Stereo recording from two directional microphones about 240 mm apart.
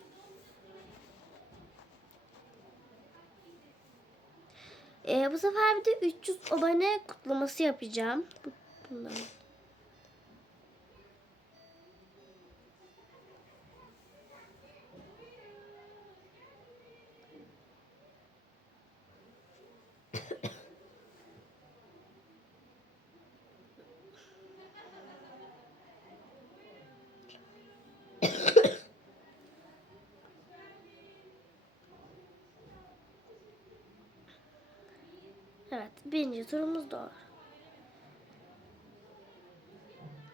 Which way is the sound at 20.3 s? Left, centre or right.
Left.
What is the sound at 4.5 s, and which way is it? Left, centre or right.
A woman's voice, centre.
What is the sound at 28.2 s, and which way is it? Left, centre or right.
Cough, left.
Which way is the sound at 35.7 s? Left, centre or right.
Centre.